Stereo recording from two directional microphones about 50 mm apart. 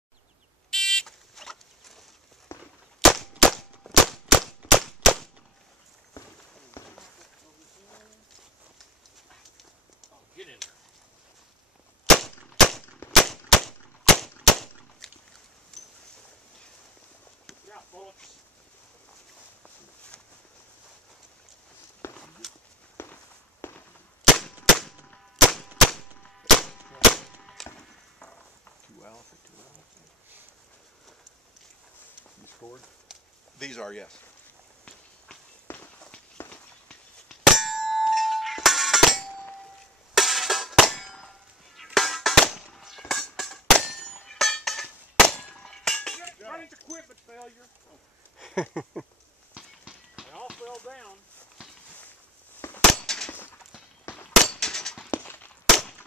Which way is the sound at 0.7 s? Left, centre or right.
Centre.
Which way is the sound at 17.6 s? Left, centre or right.
Centre.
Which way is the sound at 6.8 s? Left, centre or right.
Left.